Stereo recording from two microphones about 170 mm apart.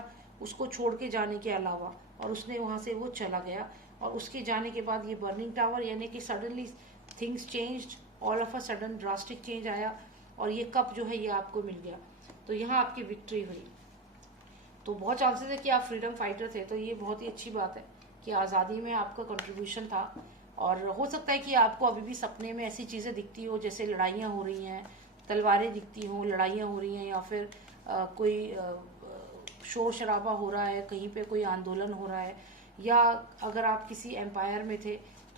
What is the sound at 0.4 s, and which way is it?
A woman's voice, 55° right (ahead or behind).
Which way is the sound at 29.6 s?
50° right (ahead or behind).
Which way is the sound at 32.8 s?
50° right (ahead or behind).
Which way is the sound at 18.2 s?
50° right (ahead or behind).